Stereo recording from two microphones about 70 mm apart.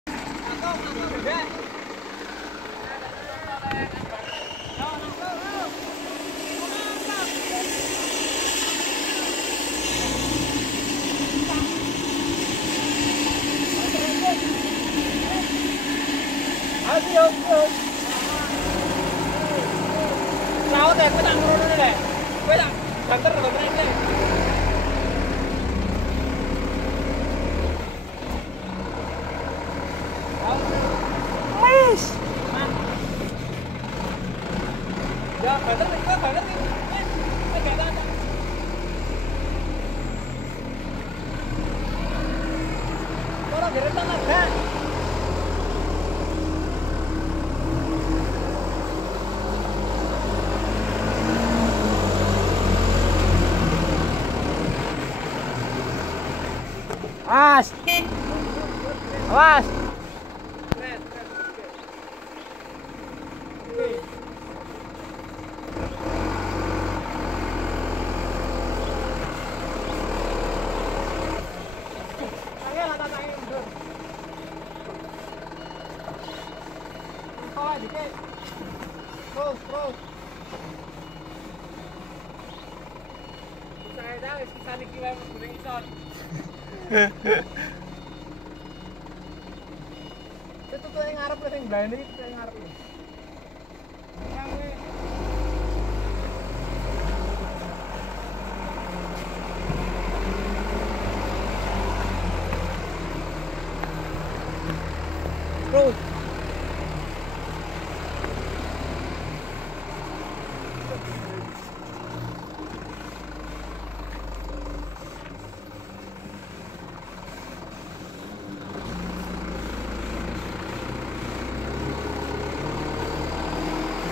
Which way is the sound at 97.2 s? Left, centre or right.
Right.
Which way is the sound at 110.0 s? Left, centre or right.
Right.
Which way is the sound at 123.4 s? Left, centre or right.
Right.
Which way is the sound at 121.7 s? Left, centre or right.
Right.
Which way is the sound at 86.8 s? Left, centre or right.
Right.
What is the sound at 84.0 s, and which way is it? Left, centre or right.
Speech, right.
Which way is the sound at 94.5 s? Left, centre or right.
Centre.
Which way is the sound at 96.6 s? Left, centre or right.
Right.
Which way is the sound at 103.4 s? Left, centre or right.
Centre.